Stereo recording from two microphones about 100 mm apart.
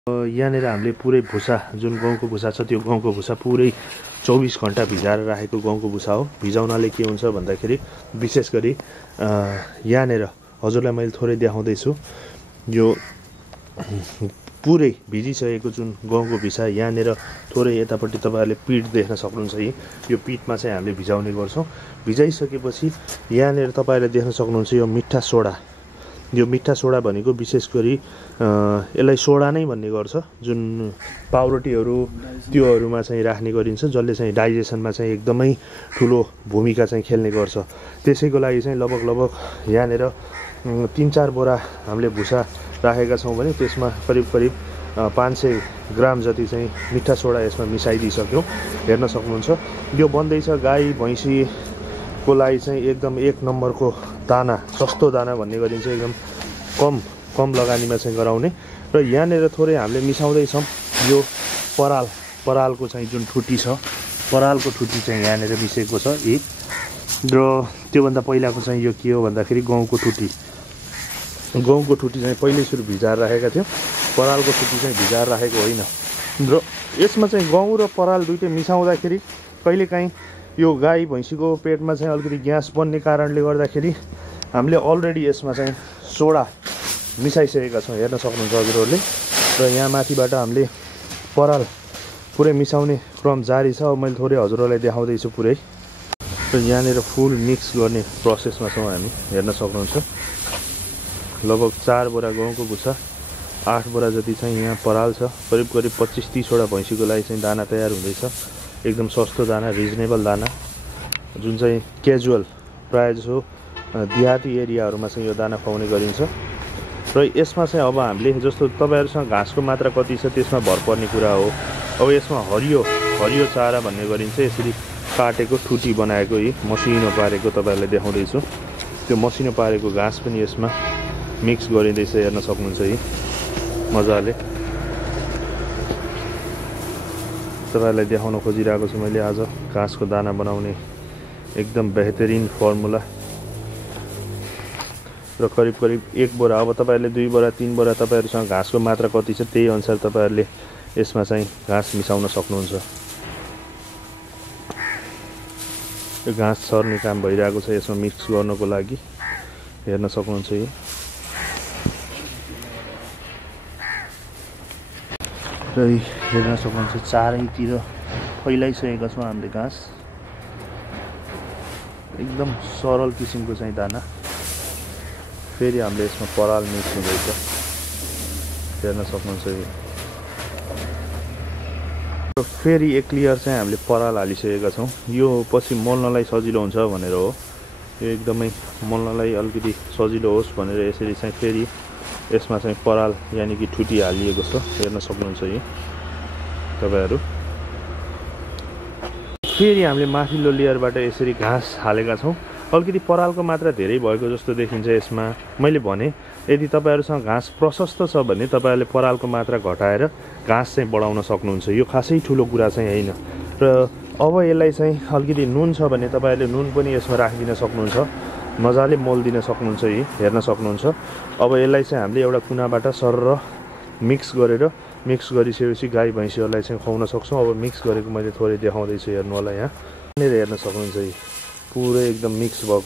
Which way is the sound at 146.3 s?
15° right (ahead or behind).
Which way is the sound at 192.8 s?
15° left (ahead or behind).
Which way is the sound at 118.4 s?
5° left (ahead or behind).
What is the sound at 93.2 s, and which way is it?
Speech, 20° right (ahead or behind).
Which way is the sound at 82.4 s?
15° right (ahead or behind).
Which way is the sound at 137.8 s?
Centre (ahead or behind).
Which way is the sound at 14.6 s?
15° right (ahead or behind).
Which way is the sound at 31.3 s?
15° left (ahead or behind).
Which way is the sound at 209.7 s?
5° right (ahead or behind).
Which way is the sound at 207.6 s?
15° right (ahead or behind).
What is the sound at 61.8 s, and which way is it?
Speech, 15° right (ahead or behind).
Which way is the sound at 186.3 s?
Centre (ahead or behind).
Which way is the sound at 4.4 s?
15° right (ahead or behind).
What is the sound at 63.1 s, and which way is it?
Speech, 15° left (ahead or behind).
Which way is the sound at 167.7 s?
15° right (ahead or behind).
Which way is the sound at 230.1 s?
10° right (ahead or behind).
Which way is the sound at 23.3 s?
15° right (ahead or behind).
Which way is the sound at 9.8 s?
15° right (ahead or behind).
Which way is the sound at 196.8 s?
15° left (ahead or behind).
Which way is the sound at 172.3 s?
20° right (ahead or behind).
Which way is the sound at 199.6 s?
15° right (ahead or behind).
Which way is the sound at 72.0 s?
15° left (ahead or behind).